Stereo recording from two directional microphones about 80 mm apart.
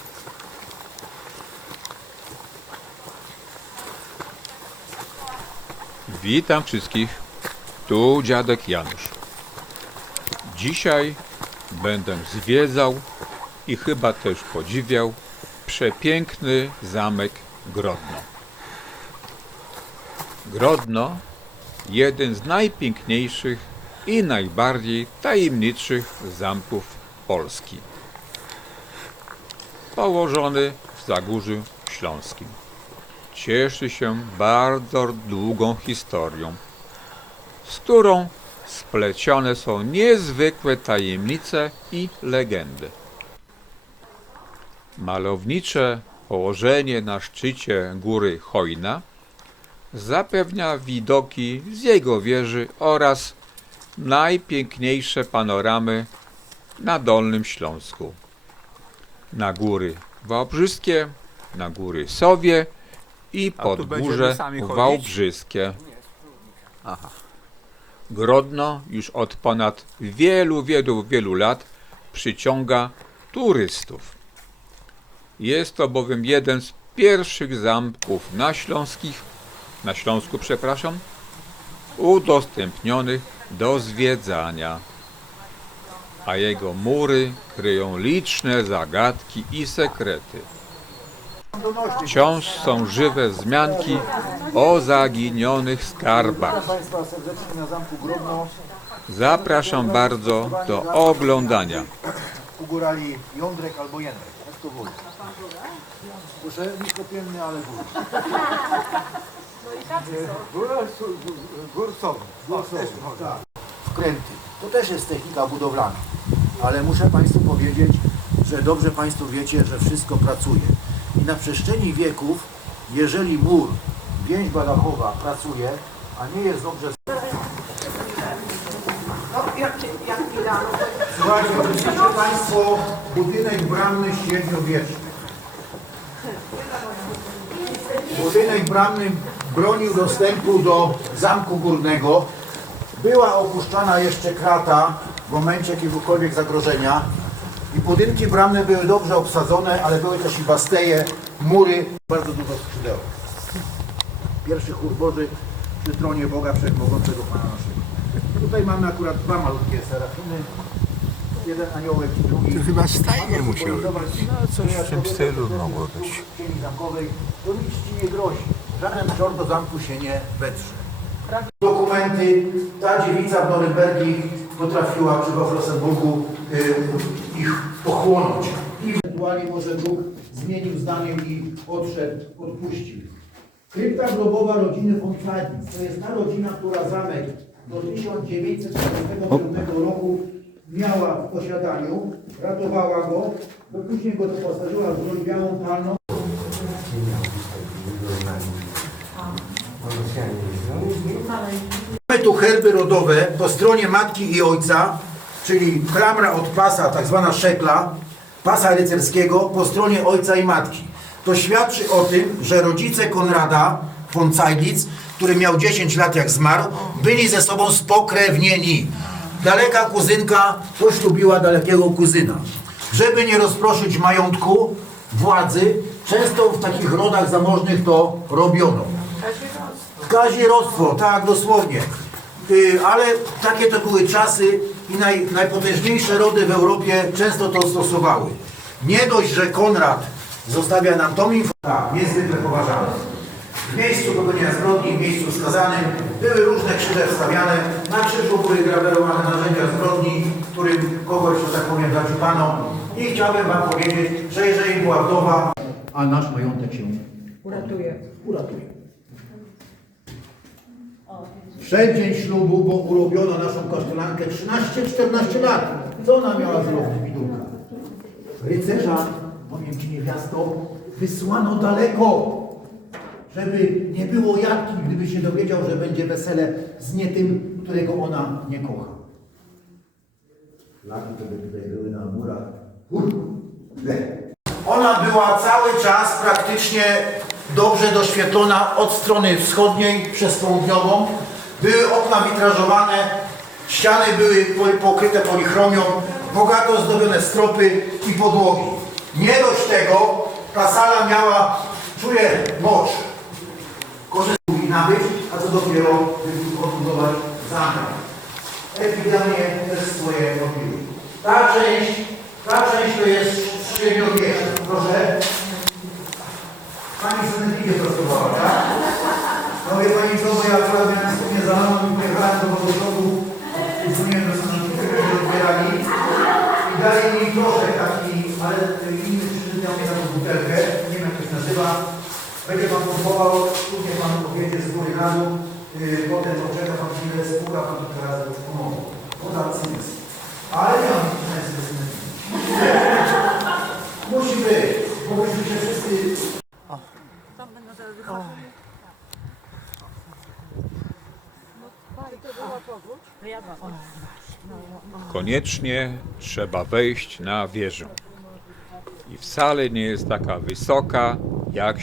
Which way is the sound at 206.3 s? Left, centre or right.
Centre.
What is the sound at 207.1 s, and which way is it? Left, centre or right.
A man's voice, right.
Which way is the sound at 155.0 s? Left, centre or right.
Centre.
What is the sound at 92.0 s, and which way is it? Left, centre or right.
Speech, centre.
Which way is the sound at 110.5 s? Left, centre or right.
Right.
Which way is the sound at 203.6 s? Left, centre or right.
Centre.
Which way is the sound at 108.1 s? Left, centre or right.
Centre.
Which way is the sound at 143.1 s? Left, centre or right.
Right.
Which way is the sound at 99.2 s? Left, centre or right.
Centre.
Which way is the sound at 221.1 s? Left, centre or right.
Right.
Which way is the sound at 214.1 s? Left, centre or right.
Centre.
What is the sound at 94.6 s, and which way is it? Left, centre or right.
Speech, centre.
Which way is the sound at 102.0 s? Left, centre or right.
Left.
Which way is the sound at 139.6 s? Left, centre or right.
Right.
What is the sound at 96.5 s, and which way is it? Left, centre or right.
Speech, left.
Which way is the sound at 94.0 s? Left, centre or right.
Left.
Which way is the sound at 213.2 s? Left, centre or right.
Right.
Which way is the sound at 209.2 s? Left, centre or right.
Right.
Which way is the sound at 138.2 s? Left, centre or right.
Centre.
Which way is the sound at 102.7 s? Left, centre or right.
Left.